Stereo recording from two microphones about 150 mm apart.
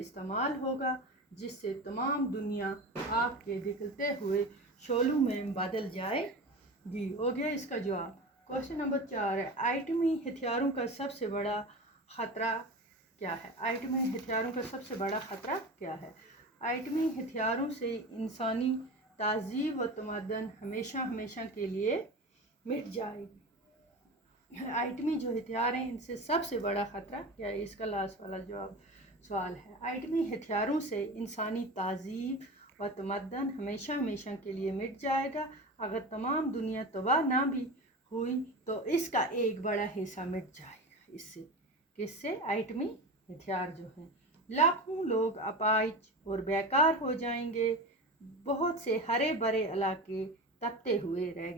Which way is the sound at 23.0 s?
50° left (ahead or behind).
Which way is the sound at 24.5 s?
50° left (ahead or behind).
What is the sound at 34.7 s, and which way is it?
Speech, 45° left (ahead or behind).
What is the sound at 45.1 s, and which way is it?
Speech, 50° left (ahead or behind).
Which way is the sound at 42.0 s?
50° left (ahead or behind).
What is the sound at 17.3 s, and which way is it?
A woman's voice, 50° left (ahead or behind).